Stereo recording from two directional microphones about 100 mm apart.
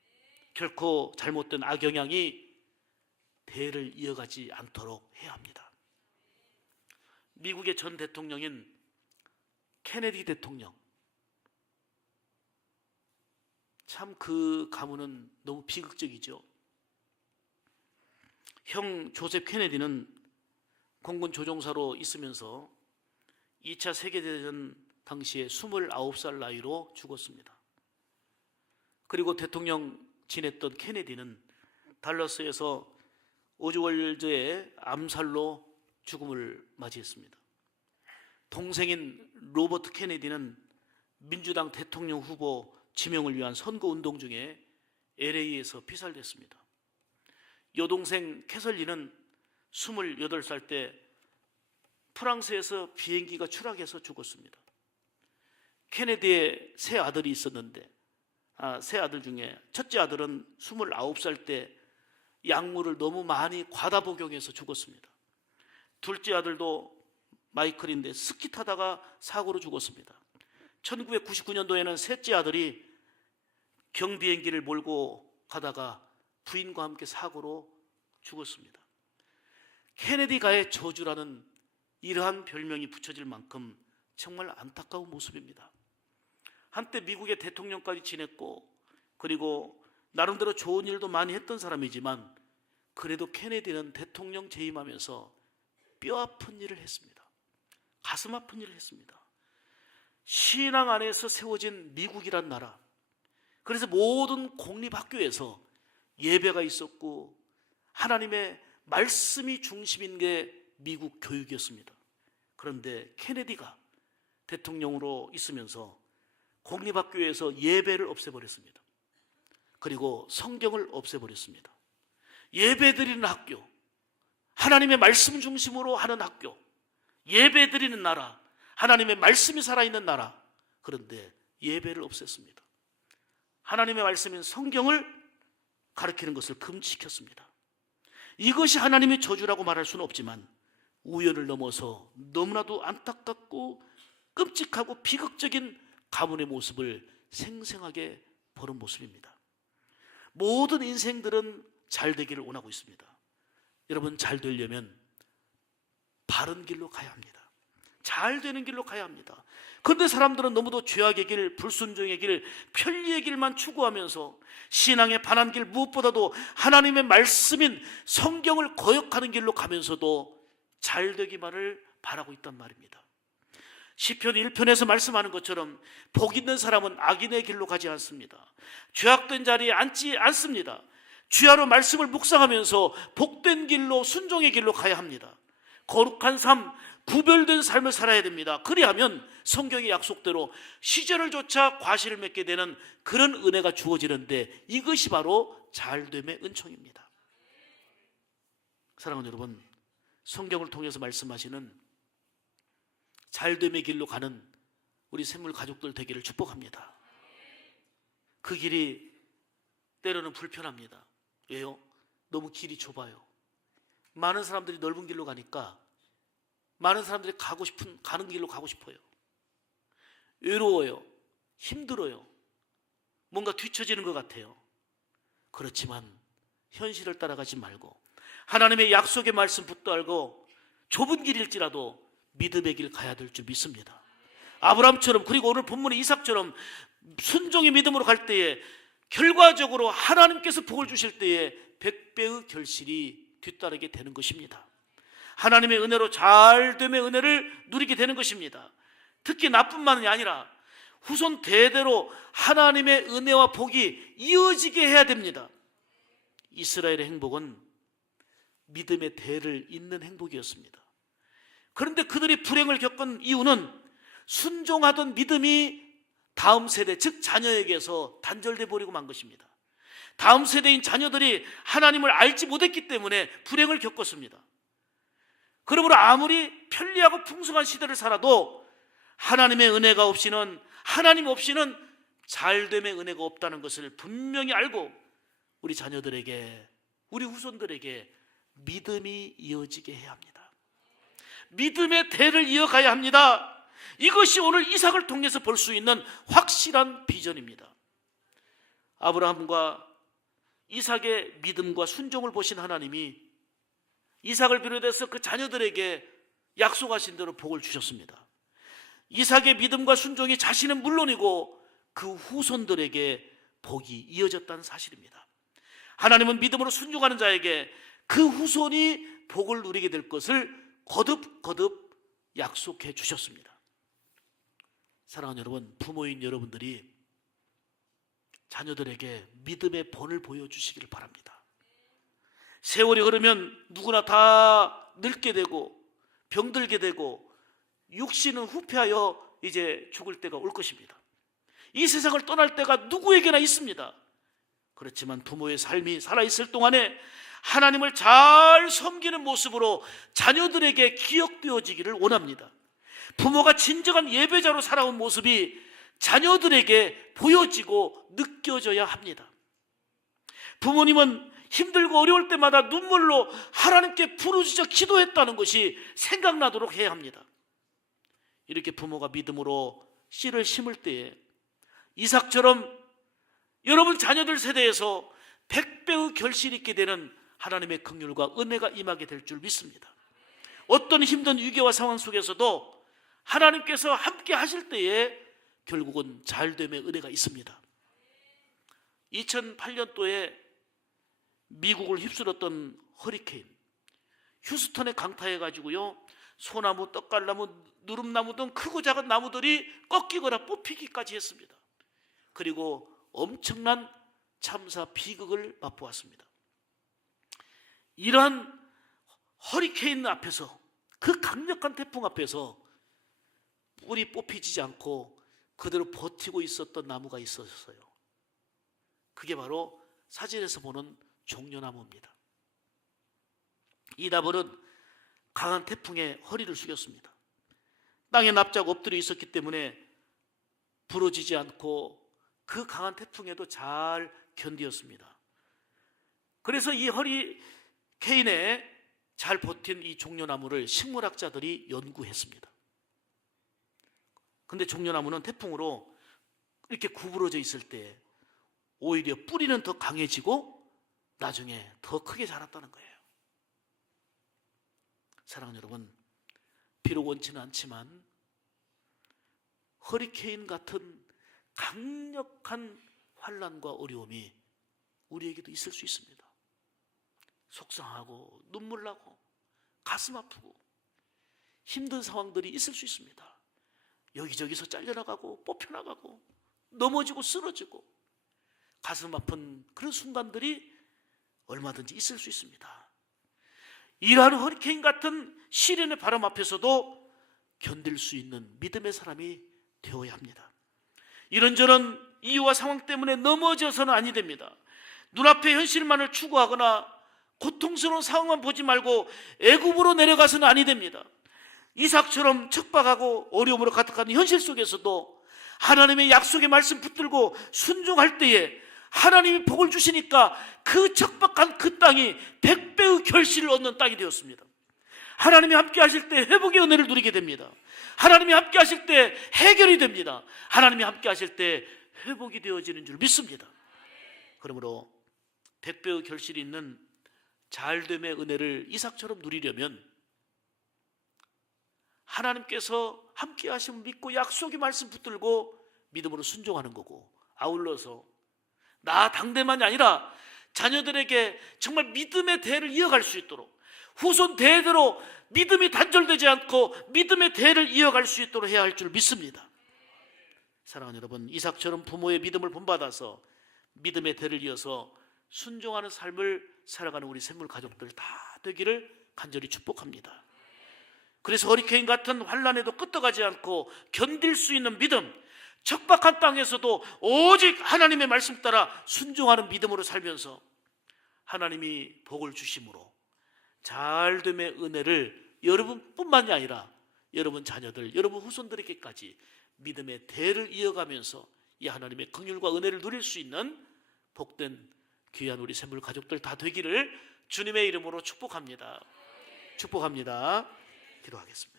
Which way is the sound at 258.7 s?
45° left (ahead or behind).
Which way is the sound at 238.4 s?
Centre (ahead or behind).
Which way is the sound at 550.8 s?
40° left (ahead or behind).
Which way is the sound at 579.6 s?
30° left (ahead or behind).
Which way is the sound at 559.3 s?
70° left (ahead or behind).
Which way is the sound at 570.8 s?
15° left (ahead or behind).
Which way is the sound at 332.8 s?
45° left (ahead or behind).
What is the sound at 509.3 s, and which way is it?
A man's voice, 35° left (ahead or behind).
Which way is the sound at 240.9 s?
40° left (ahead or behind).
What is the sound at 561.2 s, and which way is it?
Speech, 40° left (ahead or behind).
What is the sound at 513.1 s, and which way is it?
Speech, 10° left (ahead or behind).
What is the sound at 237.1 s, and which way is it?
A woman's voice, 55° left (ahead or behind).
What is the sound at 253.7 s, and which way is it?
A man's voice, 20° left (ahead or behind).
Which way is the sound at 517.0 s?
40° left (ahead or behind).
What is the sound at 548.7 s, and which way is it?
Speech, 70° left (ahead or behind).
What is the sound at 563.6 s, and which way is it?
A man's voice, centre (ahead or behind).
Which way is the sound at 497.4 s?
5° right (ahead or behind).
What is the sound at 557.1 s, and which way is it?
Speech, 40° left (ahead or behind).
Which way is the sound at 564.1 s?
25° left (ahead or behind).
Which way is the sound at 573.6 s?
20° left (ahead or behind).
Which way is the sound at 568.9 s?
45° left (ahead or behind).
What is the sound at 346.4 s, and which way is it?
Speech, 55° left (ahead or behind).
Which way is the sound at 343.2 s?
40° left (ahead or behind).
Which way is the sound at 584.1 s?
30° right (ahead or behind).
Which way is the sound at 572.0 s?
5° left (ahead or behind).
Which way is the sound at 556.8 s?
25° left (ahead or behind).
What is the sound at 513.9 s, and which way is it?
A man's voice, 30° left (ahead or behind).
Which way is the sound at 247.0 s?
15° right (ahead or behind).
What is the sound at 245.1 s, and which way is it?
A man's voice, 35° left (ahead or behind).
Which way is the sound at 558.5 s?
55° left (ahead or behind).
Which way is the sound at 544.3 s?
20° left (ahead or behind).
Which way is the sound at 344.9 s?
40° left (ahead or behind).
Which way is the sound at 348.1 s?
Centre (ahead or behind).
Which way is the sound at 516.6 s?
55° left (ahead or behind).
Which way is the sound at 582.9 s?
10° left (ahead or behind).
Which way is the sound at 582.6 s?
30° left (ahead or behind).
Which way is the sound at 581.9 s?
60° left (ahead or behind).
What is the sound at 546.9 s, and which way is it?
A man's voice, 20° left (ahead or behind).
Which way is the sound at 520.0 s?
15° left (ahead or behind).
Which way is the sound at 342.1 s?
50° left (ahead or behind).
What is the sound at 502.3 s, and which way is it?
A man's voice, 35° left (ahead or behind).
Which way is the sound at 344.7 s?
15° left (ahead or behind).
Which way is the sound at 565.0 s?
Centre (ahead or behind).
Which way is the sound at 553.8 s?
45° left (ahead or behind).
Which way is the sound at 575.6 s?
50° left (ahead or behind).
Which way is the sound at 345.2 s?
50° left (ahead or behind).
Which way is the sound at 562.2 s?
25° right (ahead or behind).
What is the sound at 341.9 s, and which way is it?
A man's voice, 30° left (ahead or behind).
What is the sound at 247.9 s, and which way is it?
Speech, 20° left (ahead or behind).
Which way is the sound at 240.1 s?
25° right (ahead or behind).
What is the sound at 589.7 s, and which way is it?
A man's voice, 50° left (ahead or behind).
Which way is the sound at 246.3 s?
40° right (ahead or behind).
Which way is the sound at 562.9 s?
Centre (ahead or behind).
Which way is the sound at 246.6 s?
30° right (ahead or behind).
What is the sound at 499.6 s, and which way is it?
A man's voice, 40° left (ahead or behind).